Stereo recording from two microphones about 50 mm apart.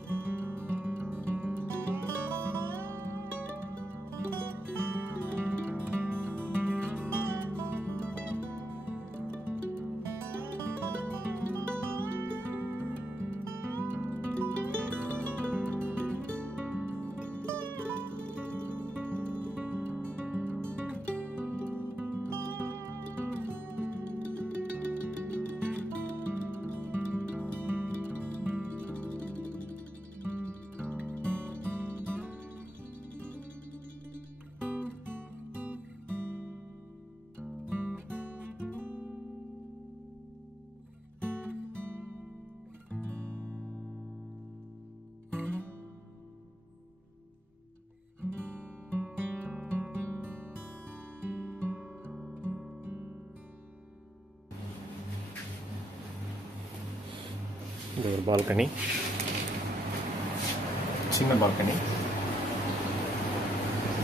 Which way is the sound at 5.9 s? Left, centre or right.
Right.